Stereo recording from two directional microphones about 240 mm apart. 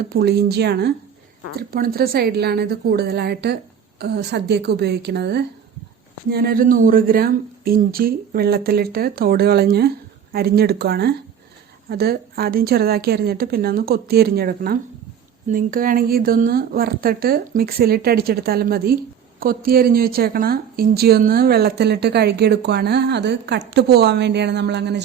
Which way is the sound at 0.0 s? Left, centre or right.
Right.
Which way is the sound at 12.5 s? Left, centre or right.
Right.